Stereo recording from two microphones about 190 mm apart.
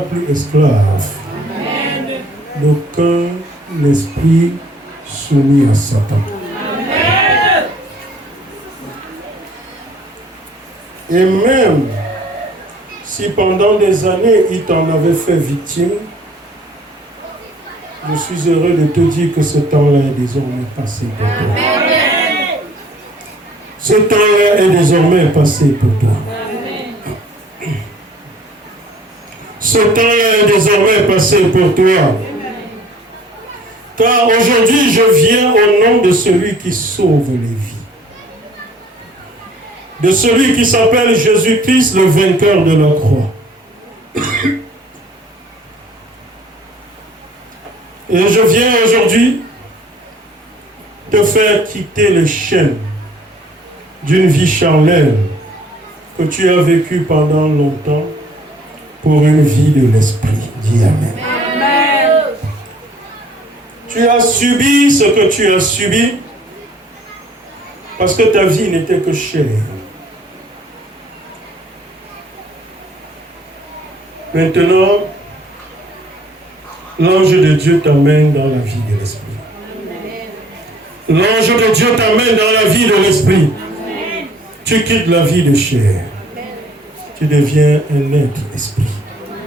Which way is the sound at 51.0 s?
45° right (ahead or behind).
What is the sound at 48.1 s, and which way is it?
A man's voice, 45° right (ahead or behind).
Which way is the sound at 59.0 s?
45° right (ahead or behind).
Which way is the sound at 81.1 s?
60° right (ahead or behind).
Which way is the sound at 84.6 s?
60° right (ahead or behind).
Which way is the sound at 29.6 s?
45° right (ahead or behind).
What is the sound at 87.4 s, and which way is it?
Speech, 45° right (ahead or behind).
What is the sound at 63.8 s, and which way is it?
A man's voice, 45° right (ahead or behind).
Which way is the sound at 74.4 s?
60° right (ahead or behind).